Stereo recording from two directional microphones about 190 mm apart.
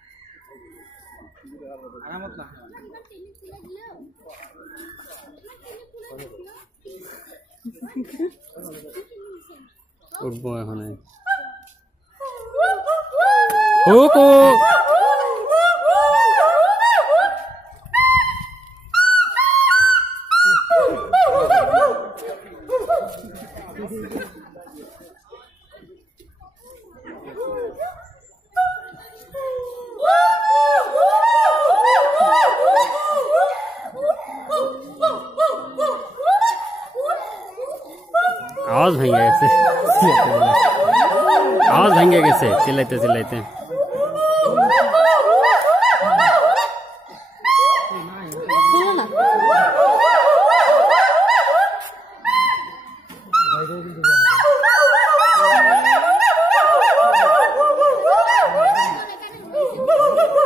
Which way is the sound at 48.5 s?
Centre (ahead or behind).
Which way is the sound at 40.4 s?
5° left (ahead or behind).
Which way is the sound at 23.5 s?
45° right (ahead or behind).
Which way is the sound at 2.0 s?
50° right (ahead or behind).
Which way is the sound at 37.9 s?
Centre (ahead or behind).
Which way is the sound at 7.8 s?
50° left (ahead or behind).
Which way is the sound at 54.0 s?
Centre (ahead or behind).